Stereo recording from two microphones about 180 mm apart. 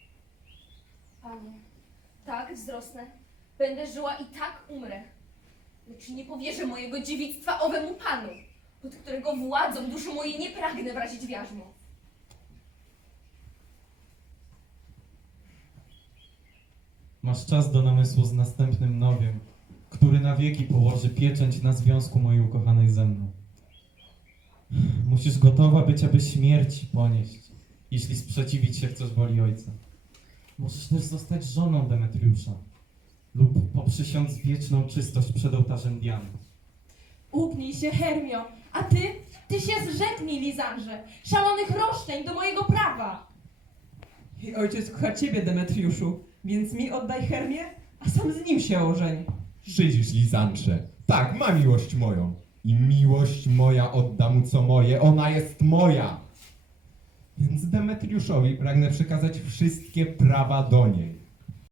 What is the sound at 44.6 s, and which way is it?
Speech, 50° right (ahead or behind).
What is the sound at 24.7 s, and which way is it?
Speech, 50° right (ahead or behind).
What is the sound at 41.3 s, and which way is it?
Speech, 50° right (ahead or behind).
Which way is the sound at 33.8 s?
50° right (ahead or behind).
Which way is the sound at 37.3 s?
50° right (ahead or behind).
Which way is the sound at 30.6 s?
50° right (ahead or behind).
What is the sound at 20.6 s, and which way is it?
Speech, 50° right (ahead or behind).